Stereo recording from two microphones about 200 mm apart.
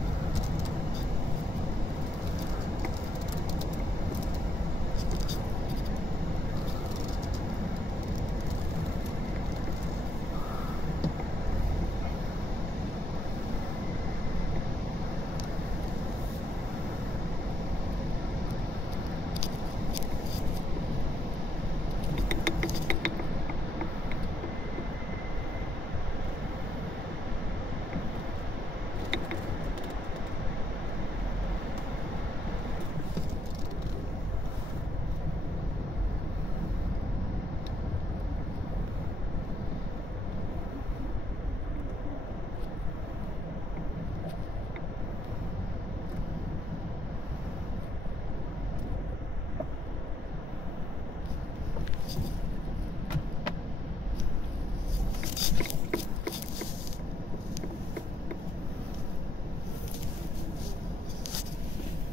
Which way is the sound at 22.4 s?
45° right (ahead or behind).